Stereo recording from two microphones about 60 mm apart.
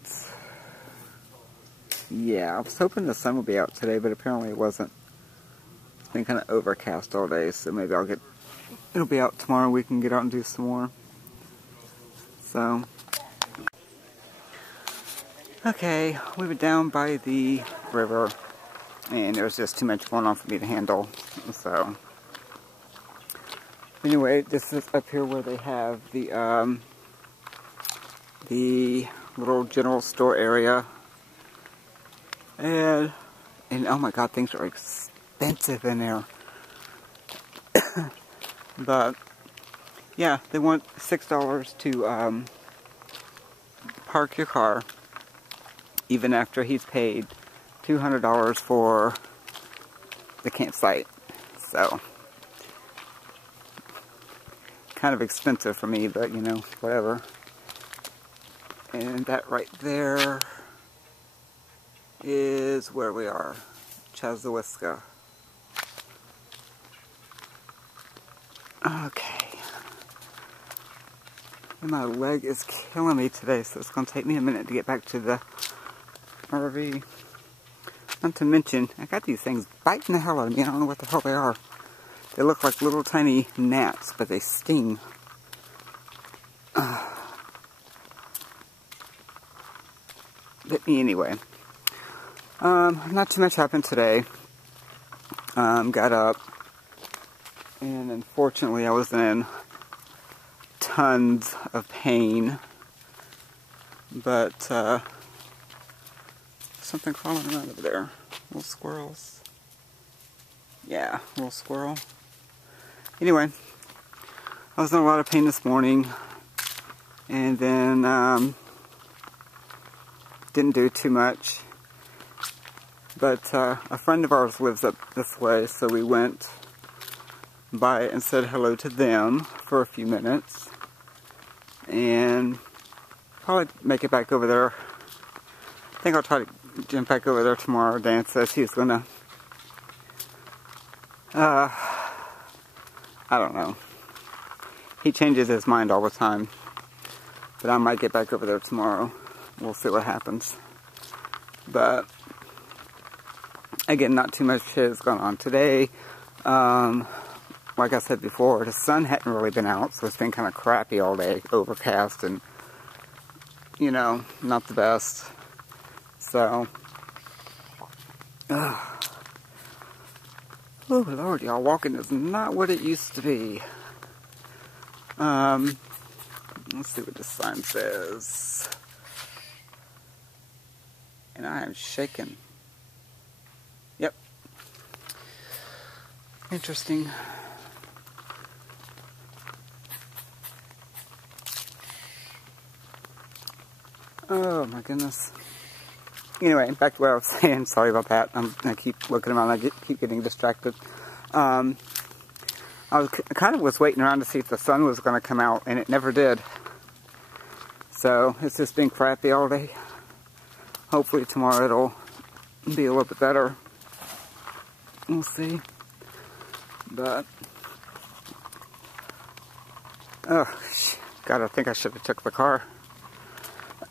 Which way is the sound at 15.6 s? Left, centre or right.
Centre.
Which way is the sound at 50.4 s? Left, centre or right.
Left.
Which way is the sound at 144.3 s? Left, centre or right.
Left.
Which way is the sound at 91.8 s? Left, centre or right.
Left.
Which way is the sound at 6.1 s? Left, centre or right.
Left.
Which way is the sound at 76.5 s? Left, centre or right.
Left.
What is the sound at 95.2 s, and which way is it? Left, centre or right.
Speech, left.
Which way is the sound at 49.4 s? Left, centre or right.
Centre.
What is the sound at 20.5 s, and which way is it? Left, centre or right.
Speech, left.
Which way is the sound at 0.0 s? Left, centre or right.
Left.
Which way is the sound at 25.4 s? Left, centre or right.
Left.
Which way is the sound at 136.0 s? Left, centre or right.
Centre.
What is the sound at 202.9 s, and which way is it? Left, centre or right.
Speech, left.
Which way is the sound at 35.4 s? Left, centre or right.
Left.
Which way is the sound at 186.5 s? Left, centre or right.
Centre.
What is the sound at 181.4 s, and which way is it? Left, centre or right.
Speech, centre.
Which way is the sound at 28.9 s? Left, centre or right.
Centre.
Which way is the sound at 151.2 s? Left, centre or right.
Left.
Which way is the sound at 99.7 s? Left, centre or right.
Left.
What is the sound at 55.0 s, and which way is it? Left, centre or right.
Speech, left.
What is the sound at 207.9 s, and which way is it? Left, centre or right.
Speech, left.